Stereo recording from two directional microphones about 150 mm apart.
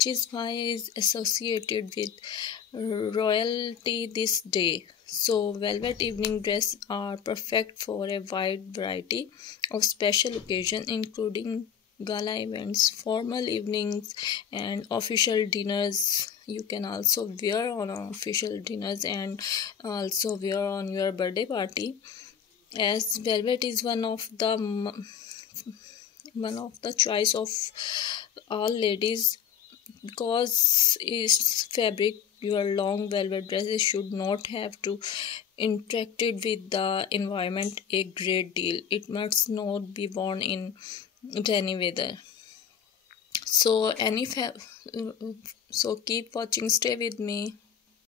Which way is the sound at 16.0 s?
25° left (ahead or behind).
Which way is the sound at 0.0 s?
30° left (ahead or behind).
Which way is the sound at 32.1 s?
35° left (ahead or behind).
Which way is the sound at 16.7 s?
25° left (ahead or behind).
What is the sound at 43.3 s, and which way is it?
Speech, 30° left (ahead or behind).